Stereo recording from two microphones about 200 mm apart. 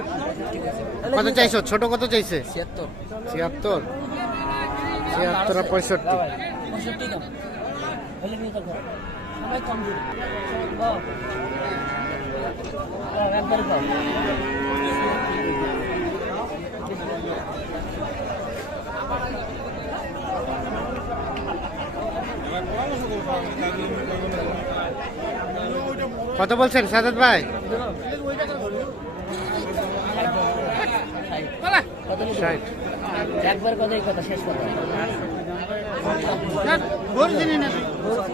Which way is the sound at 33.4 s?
35° left (ahead or behind).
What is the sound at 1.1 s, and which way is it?
Speech, centre (ahead or behind).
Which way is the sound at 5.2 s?
15° right (ahead or behind).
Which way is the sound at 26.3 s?
Centre (ahead or behind).